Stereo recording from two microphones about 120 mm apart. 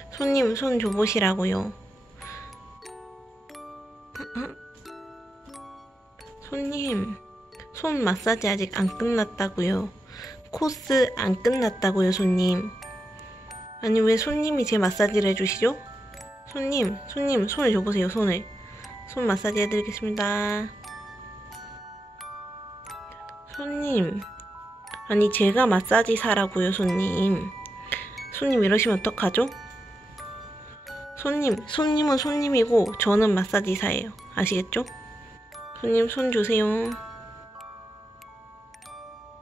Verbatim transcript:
손님 손 줘보시라고요. 손님 손 마사지 아직 안 끝났다고요. 코스 안 끝났다고요 손님. 아니 왜 손님이 제 마사지를 해주시죠? 손님 손님 손을 줘보세요. 손을 손 마사지 해드리겠습니다. 손님 아니 제가 마사지 사라고요 손님. 손님 이러시면 어떡하죠? 손님 손님은 손님이고 저는 마사지사예요. 아시겠죠? 손님 손 주세요.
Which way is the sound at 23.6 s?
15° left (ahead or behind).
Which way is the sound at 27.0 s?
20° left (ahead or behind).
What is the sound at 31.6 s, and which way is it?
Speech, 40° left (ahead or behind).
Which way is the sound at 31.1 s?
20° left (ahead or behind).